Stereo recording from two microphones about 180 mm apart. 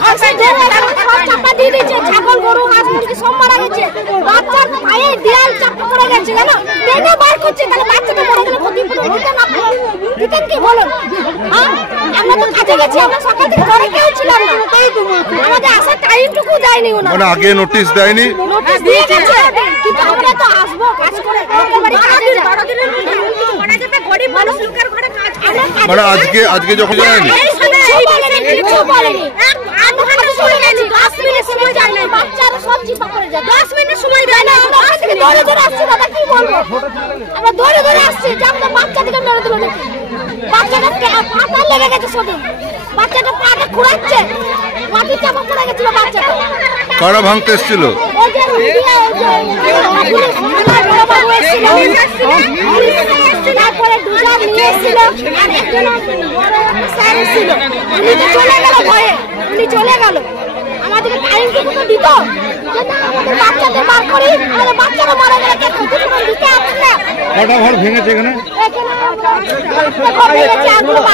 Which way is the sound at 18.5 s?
40° right (ahead or behind).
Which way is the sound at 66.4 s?
35° right (ahead or behind).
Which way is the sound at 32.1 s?
25° right (ahead or behind).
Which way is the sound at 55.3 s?
35° right (ahead or behind).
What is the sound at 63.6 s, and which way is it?
Speech, 25° right (ahead or behind).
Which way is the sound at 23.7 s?
85° right.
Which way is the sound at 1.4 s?
35° right (ahead or behind).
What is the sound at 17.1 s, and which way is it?
Speech, 15° right (ahead or behind).